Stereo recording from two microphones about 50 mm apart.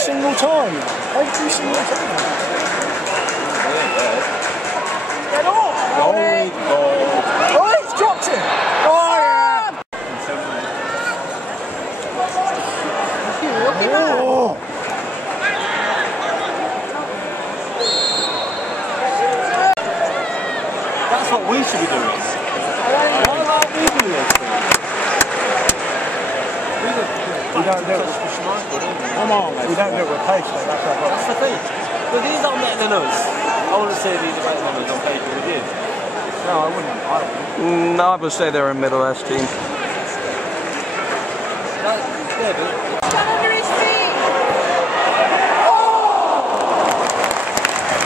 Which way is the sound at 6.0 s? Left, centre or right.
Left.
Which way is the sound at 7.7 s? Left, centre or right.
Right.